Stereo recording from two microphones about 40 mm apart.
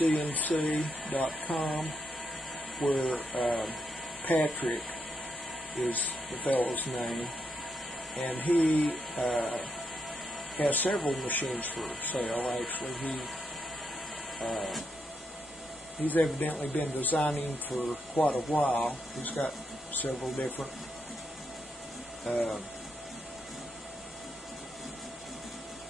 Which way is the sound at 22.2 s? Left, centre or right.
Left.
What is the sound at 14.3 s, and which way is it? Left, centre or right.
Music, centre.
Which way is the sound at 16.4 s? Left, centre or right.
Left.